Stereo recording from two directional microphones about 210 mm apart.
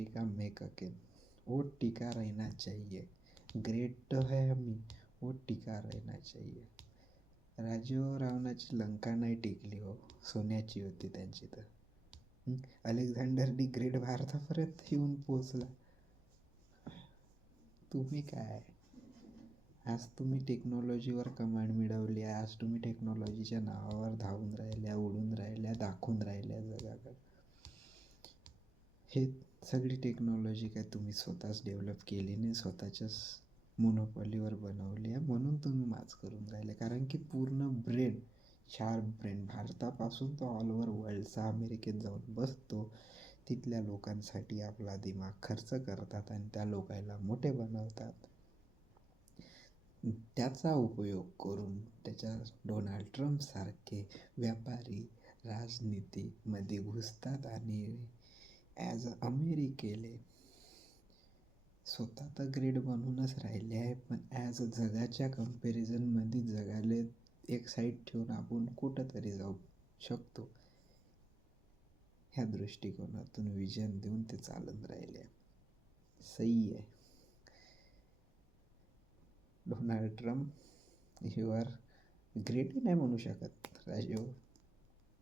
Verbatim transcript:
का make again, वो टिका रहना चाहिए। ग्रेट तो है हम, वो टिका रहना चाहिए। राजीव रावणाची लंका नाही टिकली हो, सोन्याची होती त्यांची तर। अलेक्झांडर दी ग्रेट भारतापर्यंत येऊन पोचला, तुम्ही काय? आज तुम्ही टेक्नॉलॉजीवर कमांड मिळवली, आज तुम्ही टेक्नॉलॉजीच्या नावावर धावून राहिल्या, उडून राहिल्या, दाखवून राहिल्या जगाकडे। हे सगळी टेक्नॉलॉजी काय तुम्ही स्वतःच डेव्हलप केली नाही, स्वतःच्याच मोनोपॉलीवर बनवली आहे, म्हणून तुम्ही माच करून राहिले। कारण की पूर्ण ब्रेन, शार्प ब्रेन भारतापासून तो ऑल ओव्हर वर्ल्डचा अमेरिकेत जाऊन बसतो, तिथल्या लोकांसाठी आपला दिमाग खर्च करतात आणि त्या लोकांना मोठे बनवतात। त्याचा उपयोग करून त्याच्या डोनाल्ड ट्रम्पसारखे व्यापारी राजनीतीमध्ये घुसतात आणि ॲज अ अमेरिकेले स्वतः तर ग्रेड बनवूनच राहिले आहे, पण ॲज अ जगाच्या कम्पॅरिझनमध्ये जगाले एक साईड ठेवून आपण कुठं तरी जाऊ शकतो, ह्या दृष्टिकोनातून विजन देऊन ते चालत राहिले। सही आहे डोनाल्ड ट्रम्प, यू आर ग्रेटही नाही म्हणू शकत राजीव,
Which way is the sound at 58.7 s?
10° left (ahead or behind).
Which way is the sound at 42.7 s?
10° left (ahead or behind).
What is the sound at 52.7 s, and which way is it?
Speech, 10° left (ahead or behind).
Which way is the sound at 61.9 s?
15° left (ahead or behind).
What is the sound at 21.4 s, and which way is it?
Speech, 10° left (ahead or behind).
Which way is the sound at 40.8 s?
10° left (ahead or behind).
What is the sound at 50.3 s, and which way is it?
Speech, 10° left (ahead or behind).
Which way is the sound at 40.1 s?
30° left (ahead or behind).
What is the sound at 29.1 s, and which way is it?
Speech, 10° left (ahead or behind).